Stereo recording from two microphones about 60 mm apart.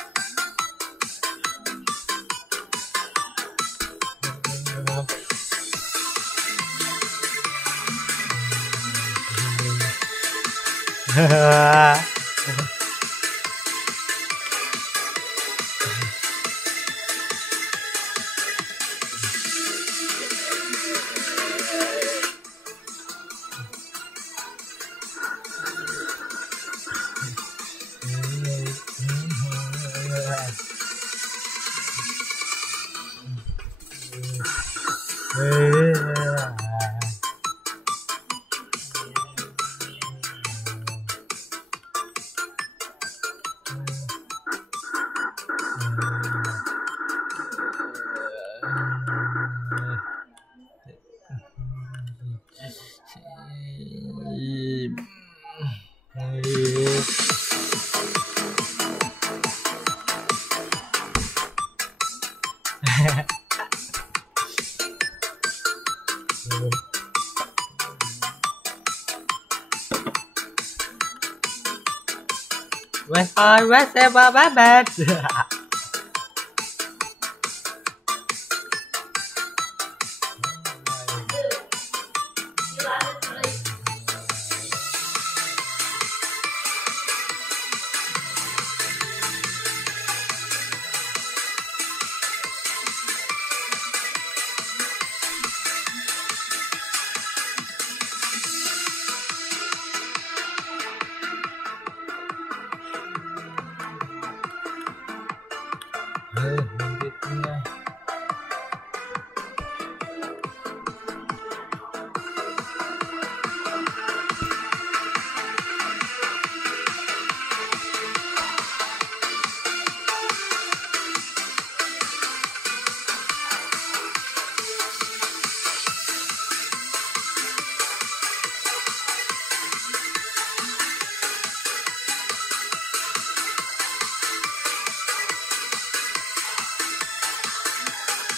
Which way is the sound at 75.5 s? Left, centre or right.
Centre.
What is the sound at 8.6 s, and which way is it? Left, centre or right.
Music, centre.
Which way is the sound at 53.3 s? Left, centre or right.
Centre.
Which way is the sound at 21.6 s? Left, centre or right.
Centre.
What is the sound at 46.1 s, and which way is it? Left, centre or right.
Music, centre.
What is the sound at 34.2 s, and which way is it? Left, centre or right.
Music, centre.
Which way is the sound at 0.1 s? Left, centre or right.
Centre.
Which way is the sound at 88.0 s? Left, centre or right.
Centre.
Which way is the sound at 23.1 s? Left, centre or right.
Centre.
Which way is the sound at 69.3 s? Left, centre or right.
Centre.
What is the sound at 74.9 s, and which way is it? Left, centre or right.
Speech, centre.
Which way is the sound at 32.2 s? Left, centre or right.
Centre.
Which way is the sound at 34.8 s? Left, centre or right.
Centre.